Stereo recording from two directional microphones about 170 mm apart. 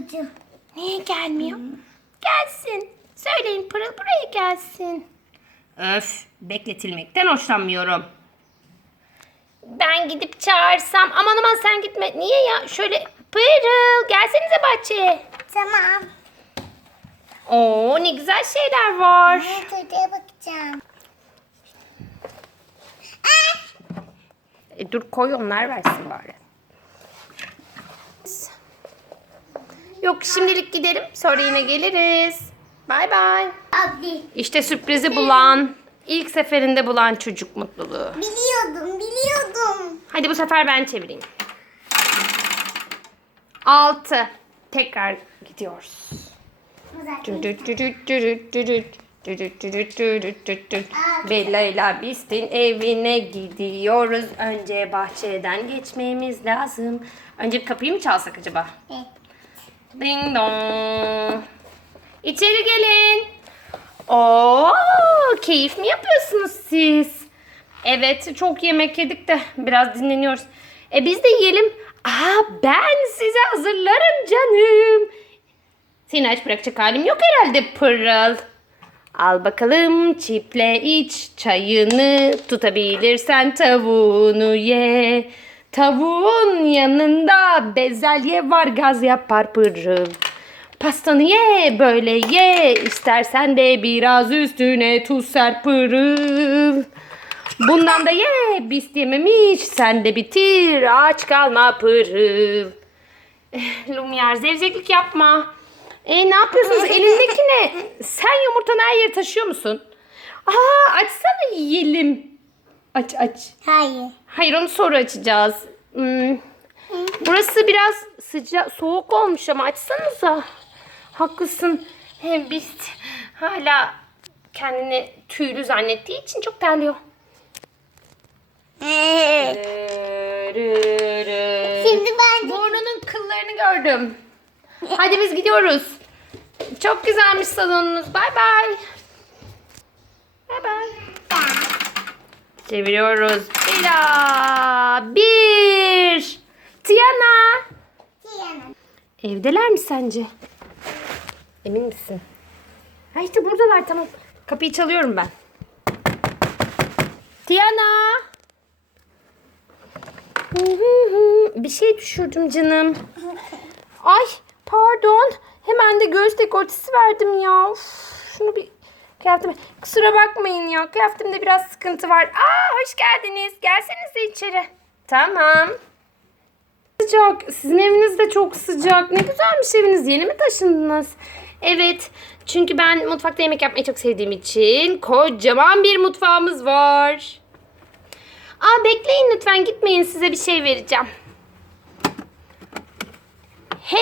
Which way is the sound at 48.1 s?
Centre (ahead or behind).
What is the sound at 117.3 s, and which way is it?
A woman's voice, 5° left (ahead or behind).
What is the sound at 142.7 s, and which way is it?
A child's voice, centre (ahead or behind).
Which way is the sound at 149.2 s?
5° left (ahead or behind).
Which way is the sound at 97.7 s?
10° right (ahead or behind).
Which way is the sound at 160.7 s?
30° left (ahead or behind).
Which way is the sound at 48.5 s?
25° right (ahead or behind).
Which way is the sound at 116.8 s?
20° left (ahead or behind).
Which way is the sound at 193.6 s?
5° right (ahead or behind).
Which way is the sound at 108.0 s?
10° right (ahead or behind).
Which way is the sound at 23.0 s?
55° left (ahead or behind).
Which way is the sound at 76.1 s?
5° left (ahead or behind).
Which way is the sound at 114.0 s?
10° right (ahead or behind).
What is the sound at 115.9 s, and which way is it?
Speech, 25° left (ahead or behind).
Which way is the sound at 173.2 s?
15° left (ahead or behind).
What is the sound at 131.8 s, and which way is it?
Child singing, 30° left (ahead or behind).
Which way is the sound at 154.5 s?
40° left (ahead or behind).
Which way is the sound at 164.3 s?
20° left (ahead or behind).